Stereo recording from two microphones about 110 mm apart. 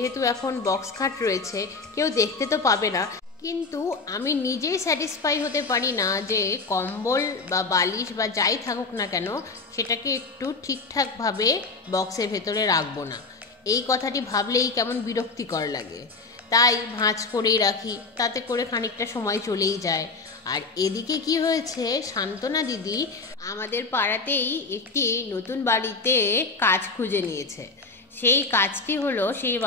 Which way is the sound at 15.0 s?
30° left (ahead or behind).